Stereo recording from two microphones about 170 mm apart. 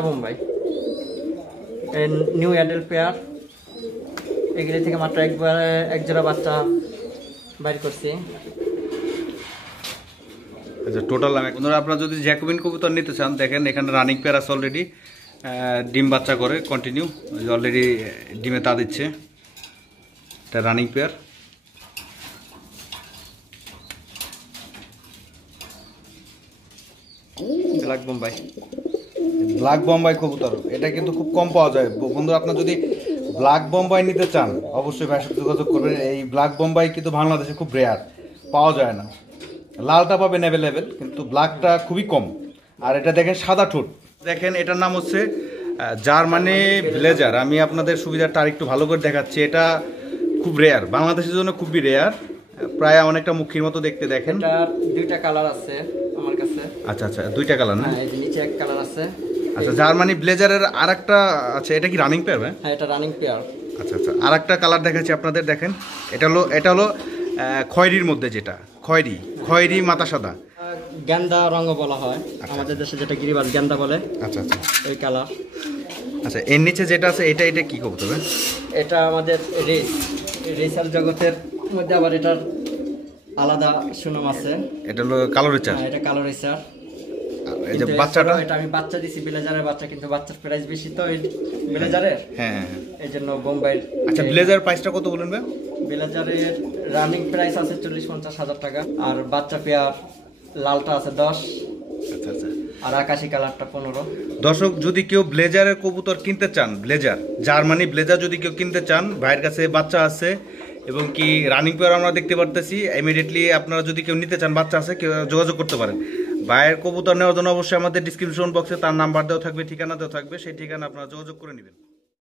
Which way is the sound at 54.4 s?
15° right (ahead or behind).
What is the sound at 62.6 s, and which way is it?
A man's voice, 30° right (ahead or behind).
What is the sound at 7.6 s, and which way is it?
Speech, 30° right (ahead or behind).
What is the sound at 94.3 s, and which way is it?
A man's voice, 5° left (ahead or behind).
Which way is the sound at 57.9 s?
25° right (ahead or behind).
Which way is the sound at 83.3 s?
55° right (ahead or behind).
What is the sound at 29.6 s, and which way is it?
Speech, 5° right (ahead or behind).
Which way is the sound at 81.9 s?
60° right (ahead or behind).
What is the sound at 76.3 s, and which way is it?
A man's voice, 5° left (ahead or behind).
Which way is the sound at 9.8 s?
5° left (ahead or behind).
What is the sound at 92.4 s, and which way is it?
A man's voice, 5° left (ahead or behind).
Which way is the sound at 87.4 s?
5° right (ahead or behind).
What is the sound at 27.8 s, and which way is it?
Speech, 20° left (ahead or behind).